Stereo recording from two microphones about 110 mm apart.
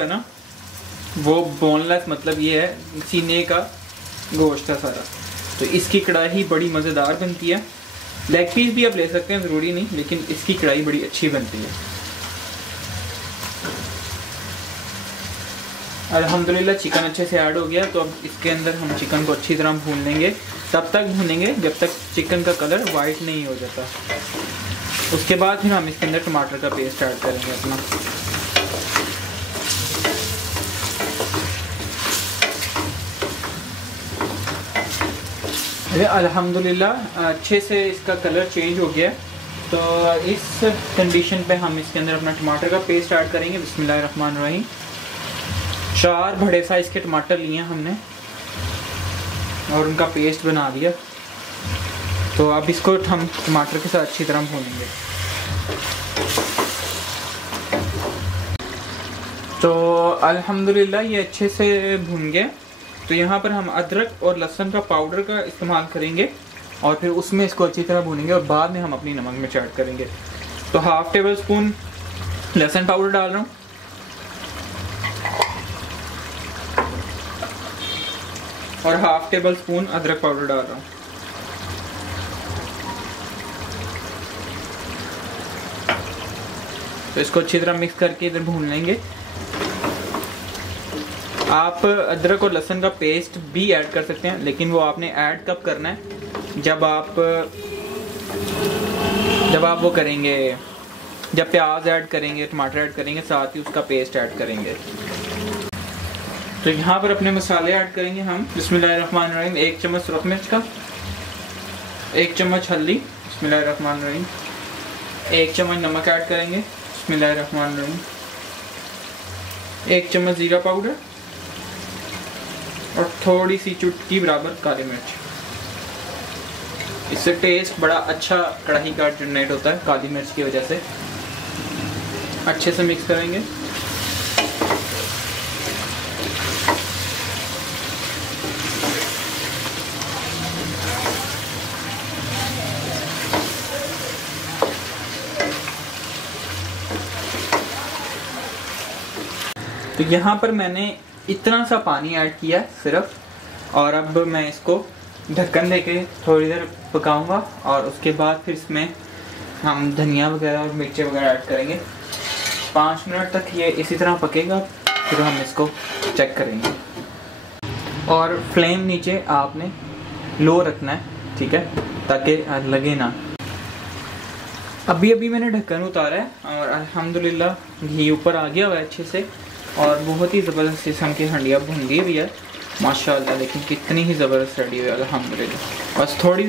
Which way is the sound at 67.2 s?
30° right (ahead or behind).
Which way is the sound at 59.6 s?
20° right (ahead or behind).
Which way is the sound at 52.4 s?
40° right (ahead or behind).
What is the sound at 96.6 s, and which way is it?
Speech, 40° right (ahead or behind).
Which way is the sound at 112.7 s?
50° right (ahead or behind).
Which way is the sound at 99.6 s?
40° right (ahead or behind).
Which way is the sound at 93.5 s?
40° right (ahead or behind).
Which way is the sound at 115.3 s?
35° right (ahead or behind).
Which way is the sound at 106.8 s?
50° right (ahead or behind).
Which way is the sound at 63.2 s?
50° right (ahead or behind).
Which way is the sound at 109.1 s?
40° right (ahead or behind).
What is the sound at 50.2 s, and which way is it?
Speech, 40° right (ahead or behind).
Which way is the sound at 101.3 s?
40° right (ahead or behind).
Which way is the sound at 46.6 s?
45° right (ahead or behind).